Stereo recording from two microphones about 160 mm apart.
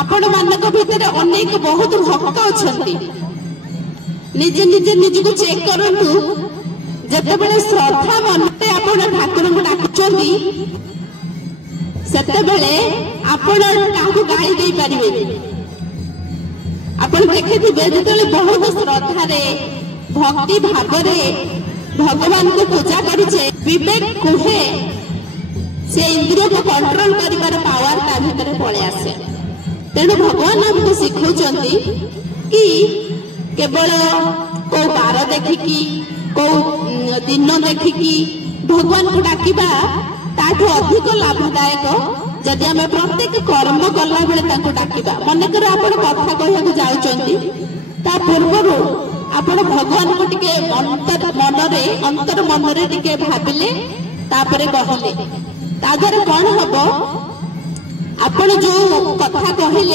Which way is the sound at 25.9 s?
40° left (ahead or behind).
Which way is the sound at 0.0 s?
40° left (ahead or behind).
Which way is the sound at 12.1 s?
40° left (ahead or behind).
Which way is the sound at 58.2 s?
40° left (ahead or behind).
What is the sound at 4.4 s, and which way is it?
Speech, 40° left (ahead or behind).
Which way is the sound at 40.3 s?
40° left (ahead or behind).